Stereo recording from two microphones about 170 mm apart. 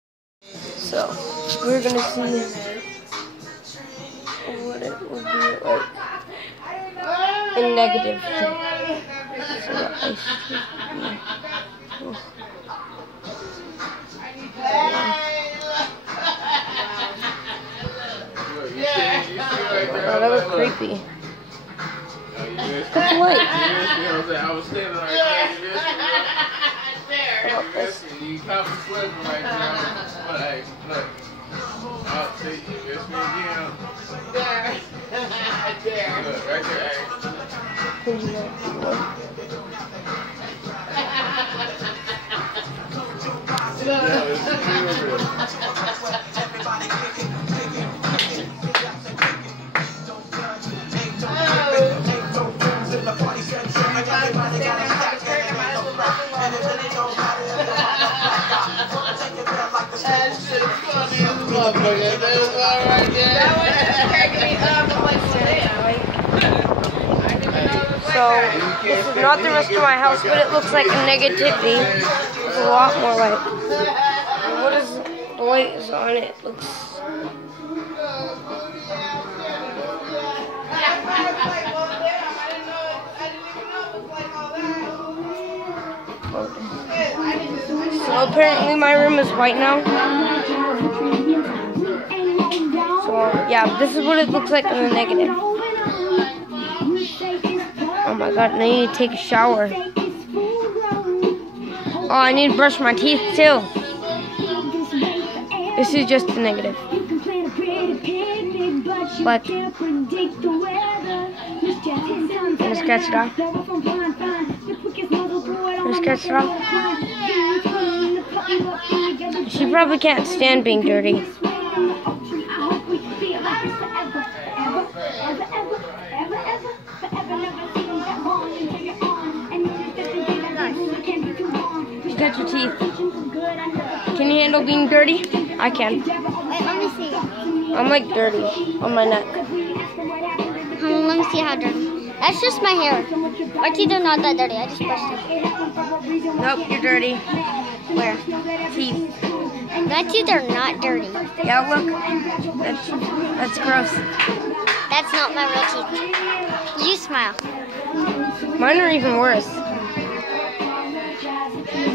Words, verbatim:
So we're gonna see what it would be like in negative two. So the ice cube. Oh. Oh, that was creepy. It's light. I was standing right there. You caught me slipping right now. Like, look. I'll take you. Miss me again. There. There. Look, right there. That was cracking me up. I'm like, so, this is not the rest of my house, but it looks like a negativity. There's a lot more light. What is the light is on it? It looks. So apparently my room is white now. So yeah, this is what it looks like in the negative. Oh my god, I need to take a shower. Oh, I need to brush my teeth too. This is just the negative. But I'm gonna scratch it off. I'm gonna scratch it off. She probably can't stand being dirty. You got your teeth. Can you handle being dirty? I can. Wait, let me see. I'm like dirty on my neck. Um, let me see how dirty. That's just my hair. My teeth are not that dirty. I just brushed them. Nope, you're dirty. Where? Teeth. My teeth are not dirty. Yeah, look. That's, that's gross. That's not my real teeth. You smile. Mine are even worse.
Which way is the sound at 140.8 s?
Centre (ahead or behind).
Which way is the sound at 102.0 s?
Centre (ahead or behind).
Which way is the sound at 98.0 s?
5° right (ahead or behind).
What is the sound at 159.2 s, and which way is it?
Speech, 15° left (ahead or behind).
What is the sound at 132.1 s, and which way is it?
Speech, 35° left (ahead or behind).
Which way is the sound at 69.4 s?
5° left (ahead or behind).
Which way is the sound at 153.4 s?
10° left (ahead or behind).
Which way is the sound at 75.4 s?
40° right (ahead or behind).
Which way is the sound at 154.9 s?
5° left (ahead or behind).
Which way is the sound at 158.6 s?
5° right (ahead or behind).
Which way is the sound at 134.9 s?
10° left (ahead or behind).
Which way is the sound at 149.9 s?
5° left (ahead or behind).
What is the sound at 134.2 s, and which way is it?
Speech, 35° left (ahead or behind).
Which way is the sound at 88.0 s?
Centre (ahead or behind).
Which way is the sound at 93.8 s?
10° left (ahead or behind).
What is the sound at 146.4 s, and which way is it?
A woman's voice, 5° left (ahead or behind).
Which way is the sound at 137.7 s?
5° left (ahead or behind).